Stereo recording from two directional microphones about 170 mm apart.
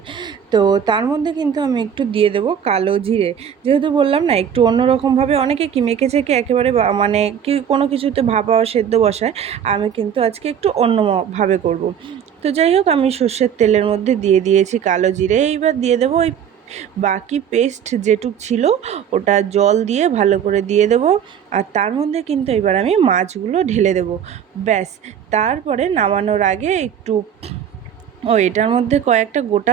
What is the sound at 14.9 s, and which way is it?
Speech, 45° right (ahead or behind).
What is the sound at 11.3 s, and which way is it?
A woman's voice, 45° right (ahead or behind).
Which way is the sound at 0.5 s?
25° right (ahead or behind).